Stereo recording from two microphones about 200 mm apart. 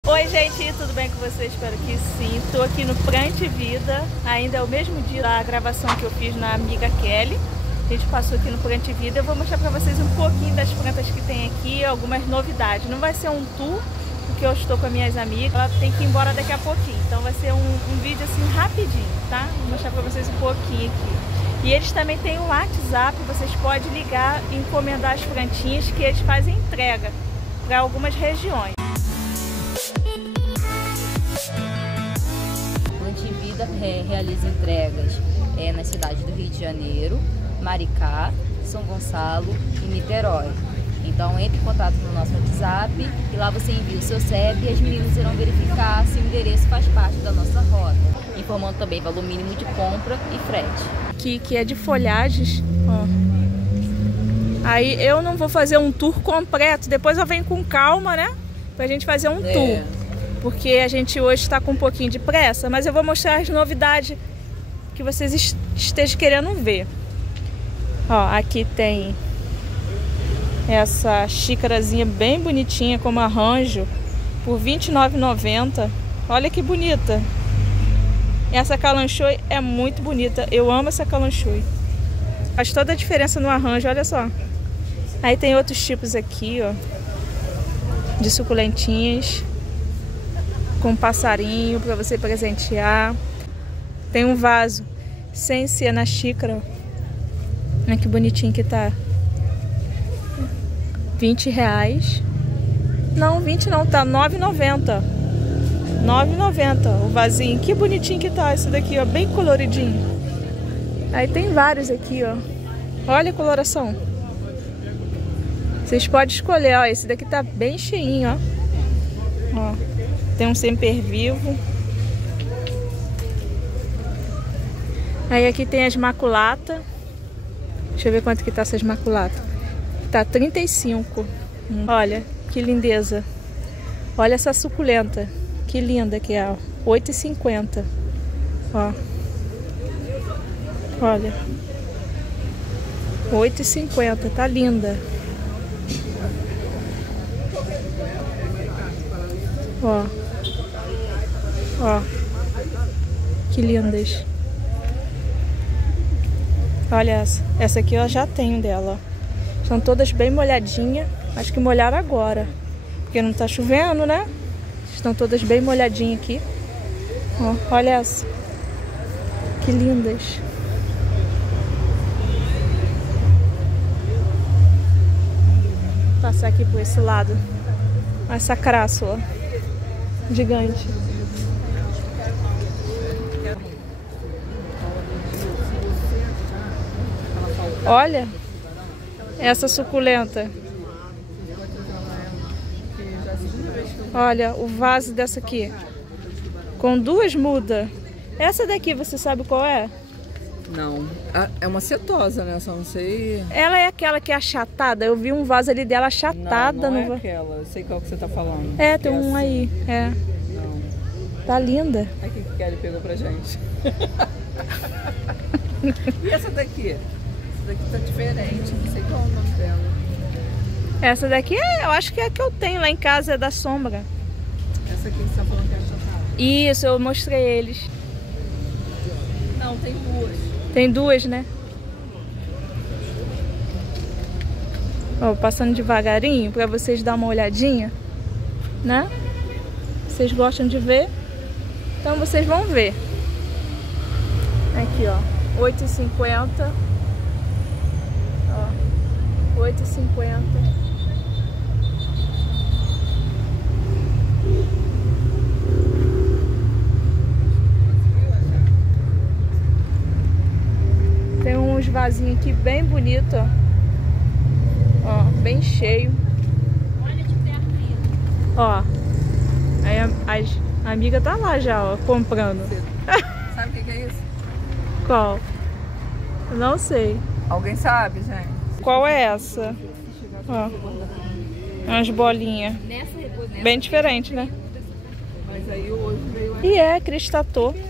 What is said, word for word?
Oi gente, tudo bem com vocês? Espero que sim. Tô aqui no Plante Vida, ainda é o mesmo dia da gravação que eu fiz na amiga Kelly. A gente passou aqui no Plante Vida. Eu vou mostrar pra vocês um pouquinho das plantas que tem aqui, algumas novidades. Não vai ser um tour, porque eu estou com as minhas amigas, ela tem que ir embora daqui a pouquinho. Então vai ser um, um vídeo assim rapidinho, tá? Vou mostrar pra vocês um pouquinho aqui. E eles também têm um WhatsApp, vocês podem ligar e encomendar as plantinhas que eles fazem entrega para algumas regiões. Plante Vida é, realiza entregas é, nas cidades do Rio de Janeiro, Maricá, São Gonçalo e Niterói. Então entre em contato no nosso WhatsApp e lá você envia o seu C E P e as meninas irão verificar se o endereço faz parte da nossa rota, informando também valor mínimo de compra e frete. Aqui que é de folhagens, ó. Aí eu não vou fazer um tour completo, depois eu venho com calma, né? Pra gente fazer um é. tour, porque a gente hoje está com um pouquinho de pressa, mas eu vou mostrar as novidades que vocês estejam querendo ver. Ó, aqui tem essa xícarazinha bem bonitinha como arranjo por vinte e nove reais e noventa centavos. Olha que bonita. Essa calanchoe é muito bonita. Eu amo essa calanchoe. Faz toda a diferença no arranjo, olha só. Aí tem outros tipos aqui, ó, de suculentinhas com passarinho para você presentear. Tem um vaso sem ser na xícara. Olha que bonitinho que tá. vinte reais. Não, vinte não, tá nove reais e noventa centavos. nove reais e noventa centavos o vasinho. Que bonitinho que tá esse daqui, ó, bem coloridinho. Aí tem vários aqui, ó. Olha a coloração. Vocês podem escolher, ó. Esse daqui tá bem cheinho, ó. Ó, tem um sempre vivo. Aí aqui tem as maculatas. Deixa eu ver quanto que tá essas maculatas. Tá trinta e cinco. Hum. Olha, que lindeza. Olha essa suculenta. Que linda que é, ó. oito reais e cinquenta centavos. Ó. Olha. oito reais e cinquenta centavos. Tá linda. Ó. Ó. Que lindas. Olha essa. Essa aqui eu já tenho dela, ó. São todas bem molhadinhas. Acho que molharam agora, porque não tá chovendo, né? Estão todas bem molhadinhas aqui. Ó, olha essa. Que lindas. Vou passar aqui por esse lado. Essa crássula gigante. Olha essa suculenta. Olha o vaso dessa aqui, com duas mudas. Essa daqui, você sabe qual é? Não, é uma setosa, né? Só não sei. Ela é aquela que é achatada. Eu vi um vaso ali dela achatada. Não, não no... é aquela. Eu sei qual que você tá falando. É, tem um assim. Aí. É. Não. Tá linda. Olha o que a Kelly pegou pra gente. E essa daqui? Essa daqui tá diferente. Não sei qual é o nome dela. Essa daqui é, eu acho que é a que eu tenho lá em casa, é da sombra. Essa aqui que você tá falando que é achatada? Isso, eu mostrei eles. Não, tem duas. Tem duas, né? Ó, passando devagarinho pra vocês dar uma olhadinha, né? Vocês gostam de ver? Então vocês vão ver. Aqui, ó, oito reais e cinquenta centavos. Ó, oito reais e cinquenta centavos. Tem uns vasinhos aqui bem bonitos, ó. Ó, bem cheio. Olha de perto isso. Ó, aí a, a, a amiga tá lá já, ó, comprando. Sabe o que é isso? Qual? Eu não sei. Alguém sabe, gente? Qual é essa? Ó, umas bolinhas. Bem diferente, né? Mas aí hoje veio. E é cristatô.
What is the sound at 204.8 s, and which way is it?
Speech, 10° right (ahead or behind).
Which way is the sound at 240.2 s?
30° right (ahead or behind).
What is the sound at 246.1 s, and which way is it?
A woman's voice, 15° left (ahead or behind).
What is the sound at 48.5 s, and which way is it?
Speech, 5° right (ahead or behind).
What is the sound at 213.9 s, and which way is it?
Speech, 65° left (ahead or behind).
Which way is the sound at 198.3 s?
15° left (ahead or behind).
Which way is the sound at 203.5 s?
10° left (ahead or behind).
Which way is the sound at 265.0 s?
Centre (ahead or behind).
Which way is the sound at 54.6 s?
5° left (ahead or behind).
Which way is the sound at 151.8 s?
5° right (ahead or behind).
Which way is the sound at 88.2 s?
Centre (ahead or behind).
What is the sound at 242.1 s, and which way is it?
Speech, 15° right (ahead or behind).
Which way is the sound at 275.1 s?
5° left (ahead or behind).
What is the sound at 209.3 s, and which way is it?
Speech, 10° left (ahead or behind).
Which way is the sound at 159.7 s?
10° right (ahead or behind).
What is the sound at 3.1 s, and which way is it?
Speech, 10° left (ahead or behind).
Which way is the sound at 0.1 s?
10° left (ahead or behind).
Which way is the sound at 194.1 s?
5° left (ahead or behind).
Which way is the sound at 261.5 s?
Centre (ahead or behind).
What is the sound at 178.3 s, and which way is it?
A woman's voice, 5° right (ahead or behind).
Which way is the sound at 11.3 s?
5° left (ahead or behind).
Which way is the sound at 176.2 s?
20° right (ahead or behind).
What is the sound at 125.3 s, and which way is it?
A woman's voice, 5° right (ahead or behind).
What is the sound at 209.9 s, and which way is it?
Speech, centre (ahead or behind).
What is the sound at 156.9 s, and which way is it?
A woman's voice, 5° right (ahead or behind).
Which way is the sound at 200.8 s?
65° left (ahead or behind).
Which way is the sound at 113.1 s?
Centre (ahead or behind).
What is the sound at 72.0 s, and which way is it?
Speech, 5° right (ahead or behind).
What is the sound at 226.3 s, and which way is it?
Speech, 5° left (ahead or behind).